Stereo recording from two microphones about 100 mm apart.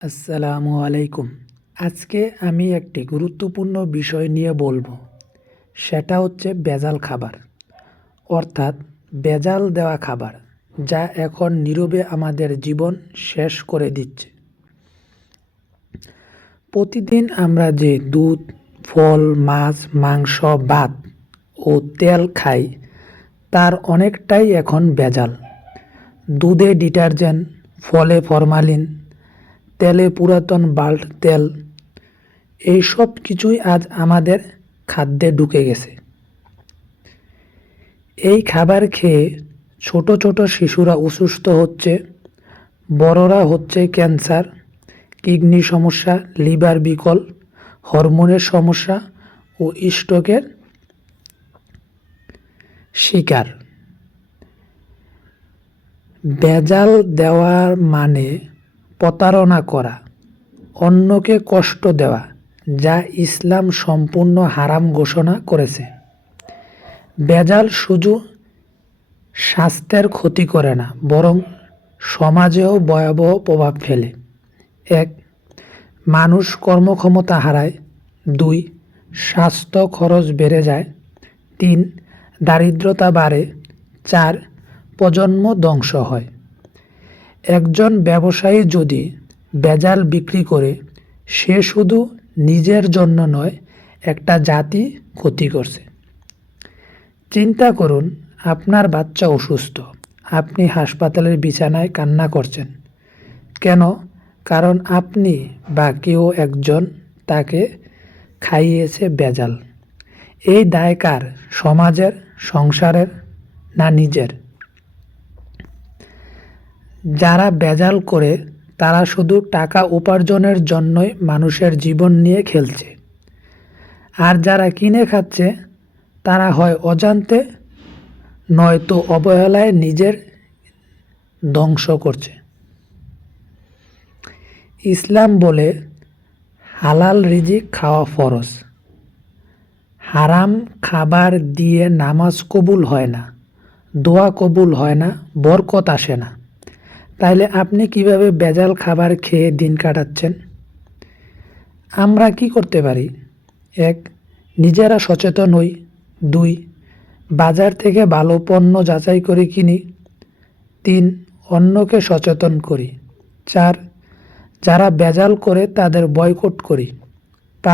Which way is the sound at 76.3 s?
10° left (ahead or behind).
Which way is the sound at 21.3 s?
20° left (ahead or behind).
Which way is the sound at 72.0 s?
15° left (ahead or behind).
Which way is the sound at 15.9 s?
20° left (ahead or behind).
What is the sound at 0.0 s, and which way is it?
A woman's voice, 25° left (ahead or behind).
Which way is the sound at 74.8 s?
25° left (ahead or behind).